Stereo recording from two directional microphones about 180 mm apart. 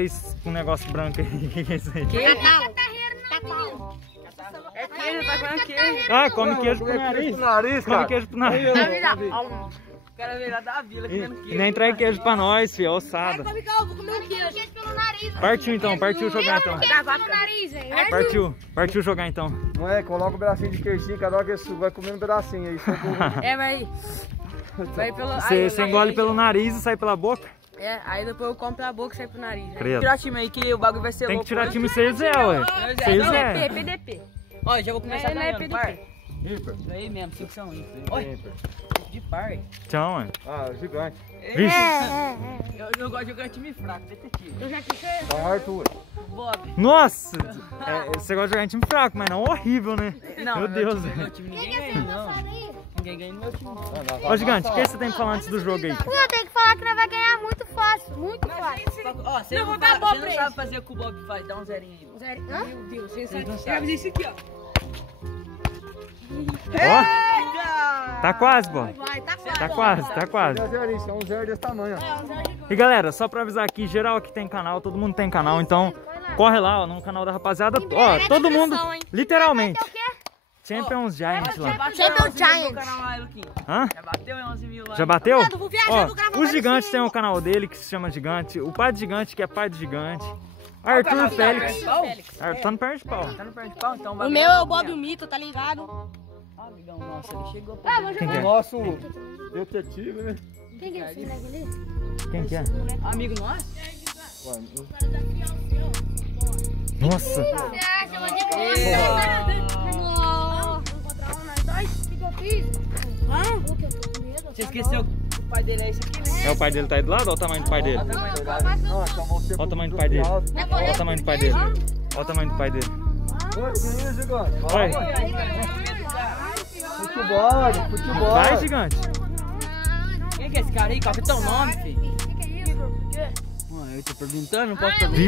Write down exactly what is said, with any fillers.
Esse, um negócio branco aí. Que é isso aí? Catarro. Catarro. É queijo, tá comendo queijo. Ah, come queijo pro nariz. nariz come queijo pro nariz. O cara veio lá da vila comendo queijo. E nem traz queijo pra nós, filho. Ossada. Vou comer queijo pelo nariz. Partiu então, partiu jogar então. Partiu, partiu jogar então. Moleque, coloca um pedacinho de queijo, cada hora que você vai comendo um pedacinho aí. É, vai. Vai pelo. Você engole pelo nariz e sai pela boca? É, aí depois eu como pela boca e sai pro nariz. Né? Tirar time aí que o bagulho vai ser louco. Tem que tirar time seis é, ué. seis é. P D P. Ó, já vou começar ganhando, par. Hiper. Isso aí mesmo, cinco são isso. Oi. De par. Tchau, mano. Ah, gigante. Vixe. Eu, eu gosto de jogar time fraco, detetive. Eu já quis. Então, Arthur. Bob. Nossa! É, você gosta de jogar em time fraco, mas não horrível, né? Não, meu Deus. Meu time ninguém ganha, não. Ninguém ganha no meu time. Ô, Gigante, o que você tem que falar antes do jogo aí? Eu tenho que falar que nós vai ganhar muito fácil, muito fácil. Ó, você não, não, fala, você não sabe fazer o que o Bob faz, dá um zerinho aí. Um zerinho? Hã? Meu Deus, você sabe. Sabe isso aqui, ó. Eita! Tá quase, Bob. Vai, tá quase. Tá quase, tá quase. É um zero desse tamanho, ó. E galera, só pra avisar aqui, geral aqui tem canal, todo mundo tem canal, então corre lá, ó, no canal da rapaziada. Ó, todo mundo, literalmente. Champions Giant lá. Champions Giant. Hã? Já bateu onze mil lá. Já bateu? Ó, o Gigante tem um canal dele que se chama Gigante. O pai de Gigante, que é pai de Gigante. Arthur Félix. Arthur tá no perna de pau. Tá no perna de pau, então. O meu é o Bob o Mito, tá ligado? Ah, amigão, nossa, ele chegou. Ah, vou jogar. O nosso detetive, né? Quem que é esse moleque ali? Quem que é? Amigo nosso? Nossa. Você esqueceu que o pai dele é esse aqui, né? É, o pai dele tá aí do lado? Olha o tamanho do pai dele. Olha o tamanho do pai dele. Olha o tamanho do pai dele. Olha o tamanho do pai dele. Vai. Futebol, futebol. Vai, Gigante. Quem que é esse cara aí? Qual que é teu nome, filho? Ué, eu tô perguntando, não posso perguntar.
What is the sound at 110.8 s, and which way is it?
Music, centre (ahead or behind).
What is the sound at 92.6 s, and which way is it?
Speech, 15° left (ahead or behind).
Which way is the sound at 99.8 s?
45° right (ahead or behind).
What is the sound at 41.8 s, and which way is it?
Speech, 15° left (ahead or behind).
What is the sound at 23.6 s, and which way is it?
Speech, 15° left (ahead or behind).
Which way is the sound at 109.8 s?
55° right (ahead or behind).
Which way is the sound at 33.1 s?
15° left (ahead or behind).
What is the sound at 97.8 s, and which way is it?
Speech, 55° left (ahead or behind).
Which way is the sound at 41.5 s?
Centre (ahead or behind).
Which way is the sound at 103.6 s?
Centre (ahead or behind).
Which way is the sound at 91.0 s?
60° left (ahead or behind).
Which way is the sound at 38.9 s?
5° left (ahead or behind).